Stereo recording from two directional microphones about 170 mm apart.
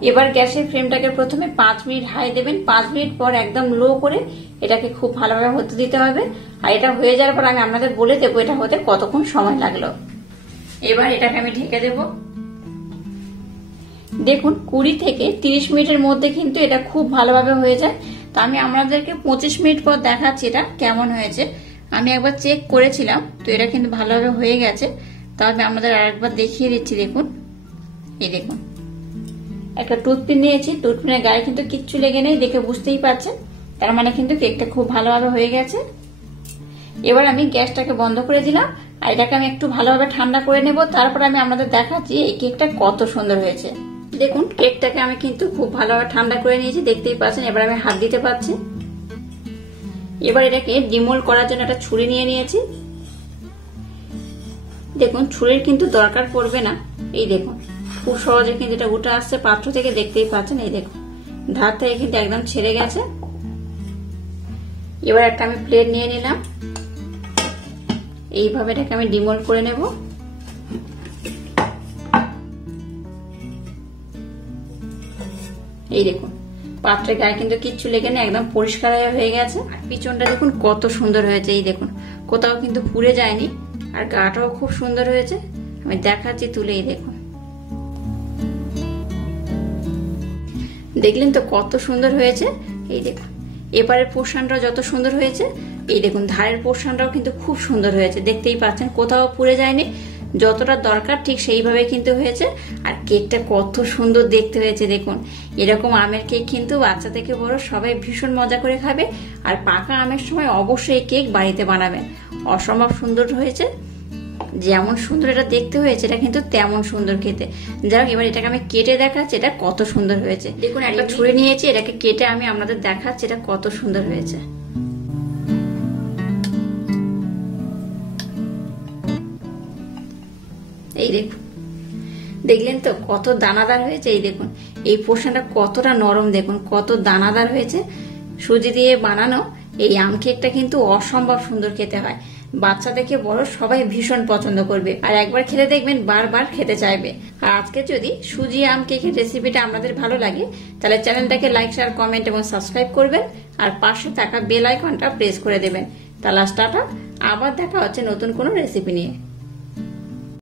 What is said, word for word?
এবার গ্যাসের ফ্লেমটাকে প্রথমে পাঁচ মিনিট হাই দেবেন, পাঁচ মিনিট পর একদম লো করে এটাকে খুব ভালোভাবে হতে দিতে হবে। আর এটা হয়ে যাওয়ার পর আমি আপনাদের বলে দেবো এটা হতে কতক্ষণ সময় লাগলো। এবার এটাকে আমি ঢেকে দেব। দেখুন কুড়ি থেকে তিরিশ মিনিটের মধ্যে কিন্তু এটা খুব ভালোভাবে হয়ে যায়। তো আমি আপনাদেরকে পঁচিশ মিনিট পর দেখাচ্ছি এটা কেমন হয়েছে। আমি একবার চেক করেছিলাম, তো এটা কিন্তু ভালোভাবে হয়ে গেছে। তো আমি আপনাদের আরেকবার দেখিয়ে দিচ্ছি। দেখুন এই দেখুন একটা টুথপিন নিয়েছি, টুথপিনের গায়ে কিন্তু কিচ্ছু লেগে নেই, দেখে বুঝতেই পারছেন। তার মানে কিন্তু কেকটা খুব ভালোভাবে হয়ে গেছে। এবার আমি গ্যাসটাকে বন্ধ করে দিলাম আর এটাকে আমি একটু ভালোভাবে ঠান্ডা করে নেব। তারপর আমি আপনাদের দেখাচ্ছি এই কেকটা কত সুন্দর হয়েছে। দেখুন কেকটাকে আমি কিন্তু খুব ভালোভাবে ঠান্ডা করে নিয়েছি, দেখতেই পাচ্ছেন। এবার আমি হাত দিতে পারছি। এবার এটাকে ডিমোল্ড করার জন্য একটা ছুরি নিয়ে নিয়েছি। দেখুন ছুরির কিন্তু দরকার পড়বে না, এই দেখুন খুব সহজে কিন্তু এটা উঠে আসছে পাত্র থেকে, দেখতেই পাচ্ছেন। এই দেখুন ধার থেকে কিন্তু একদম ছেড়ে গেছে। এবার একটা আমি প্লেট নিয়ে নিলাম, এইভাবে এটাকে আমি ডিমোল্ড করে নেব। এই দেখুন পাত্রের গায়ে কিন্তু কিচ্ছু লেগে নেই, একদম পরিষ্কার হয়ে গেছে। আর পিছনটা দেখুন কত সুন্দর হয়েছে, এই দেখুন কোথাও কিন্তু পুড়ে যায়নি। আর গাটাও খুব সুন্দর হয়েছে, আমি দেখাচ্ছি তুলে। এই দেখুন দেখলেন তো কত সুন্দর হয়েছে। এই দেখুন এবারের পোর্শনটাও যত সুন্দর হয়েছে, এই দেখুন ধারের পোর্শনটাও কিন্তু খুব সুন্দর হয়েছে, দেখতেই পাচ্ছেন কোথাও পুড়ে যায়নি। যতটা দরকার ঠিক সেইভাবে কিন্তু হয়েছে। আর কেকটা কত সুন্দর দেখতে হয়েছে দেখুন। এরকম আমের কেক কিন্তু বাচ্চা থেকে বড় সবাই ভীষণ মজা করে খাবে। আর পাকা আমের সময় অবশ্যই এই কেক বাড়িতে বানাবেন, অসম্ভব সুন্দর হয়েছে। যেমন সুন্দর এটা দেখতে হয়েছে এটা কিন্তু তেমন সুন্দর খেতে। যাই হোক এবার এটাকে আমি কেটে দেখাচ্ছি এটা কত সুন্দর হয়েছে। দেখুন একটা ছুরি নিয়েছি, এটাকে কেটে আমি আপনাদের দেখাচ্ছি এটা কত সুন্দর হয়েছে। এই দেখুন দেখলেন তো কত দানাদার হয়েছে। এই দেখুন এই পোর্শনটা কতটা নরম, দেখুন কত দানাদার হয়েছে। সুজি দিয়ে বানানো এই আম কেকটা কিন্তু অসম্ভব সুন্দর খেতে হয়, বাচ্চা থেকে বড় সবাই ভীষণ পছন্দ করবে। আর একবার খেলে দেখবেন বারবার খেতে চাইবে। আর আজকে যদি সুজি আম কেকের রেসিপিটা আপনাদের ভালো লাগে তাহলে চ্যানেলটাকে লাইক শেয়ার কমেন্ট এবং সাবস্ক্রাইব করবেন। আর পাশে থাকা বেল আইকনটা প্রেস করে দেবেন। তাহলে টাটা, আবার দেখা হচ্ছে নতুন কোনো রেসিপি নিয়ে।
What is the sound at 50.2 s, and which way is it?
A woman's voice, 30° right (ahead or behind).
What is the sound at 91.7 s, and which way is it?
A woman's voice, 70° right (ahead or behind).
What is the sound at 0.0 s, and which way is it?
A woman's voice, 35° right (ahead or behind).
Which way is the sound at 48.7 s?
Centre (ahead or behind).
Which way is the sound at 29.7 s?
35° right (ahead or behind).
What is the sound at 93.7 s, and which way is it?
A woman's voice, 75° right (ahead or behind).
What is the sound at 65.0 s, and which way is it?
A woman's voice, 20° right (ahead or behind).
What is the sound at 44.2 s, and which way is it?
A woman's voice, 25° right (ahead or behind).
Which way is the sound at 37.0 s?
35° right (ahead or behind).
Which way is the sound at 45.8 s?
30° right (ahead or behind).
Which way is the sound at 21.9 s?
70° right (ahead or behind).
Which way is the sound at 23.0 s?
75° right (ahead or behind).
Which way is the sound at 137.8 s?
60° right (ahead or behind).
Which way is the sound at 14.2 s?
30° right (ahead or behind).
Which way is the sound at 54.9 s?
35° right (ahead or behind).